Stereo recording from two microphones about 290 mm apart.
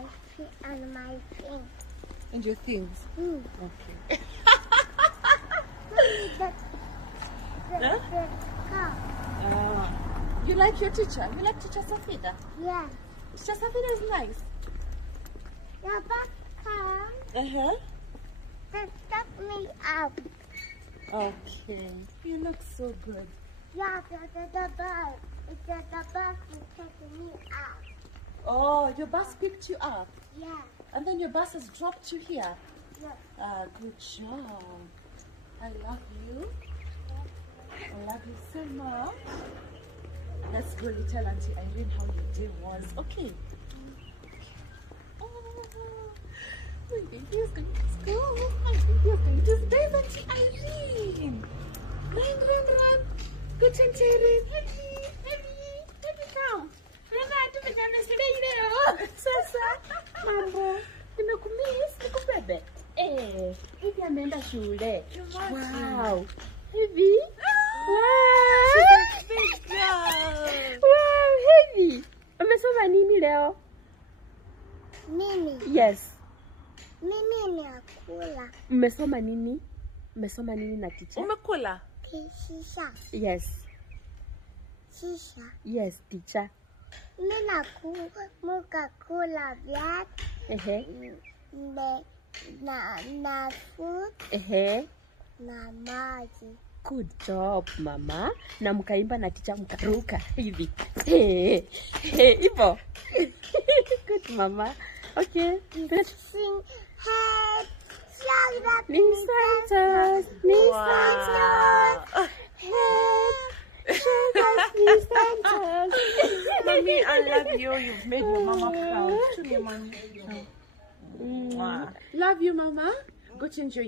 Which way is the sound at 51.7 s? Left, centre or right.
Right.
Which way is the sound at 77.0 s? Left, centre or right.
Centre.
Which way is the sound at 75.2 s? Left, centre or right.
Centre.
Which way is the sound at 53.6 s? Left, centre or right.
Right.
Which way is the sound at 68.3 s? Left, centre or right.
Centre.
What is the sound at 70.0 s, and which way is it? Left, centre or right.
Wail, centre.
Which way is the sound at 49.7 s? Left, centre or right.
Centre.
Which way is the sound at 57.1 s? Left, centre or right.
Centre.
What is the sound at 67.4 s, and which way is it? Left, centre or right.
Dog, centre.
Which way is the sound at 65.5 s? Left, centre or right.
Centre.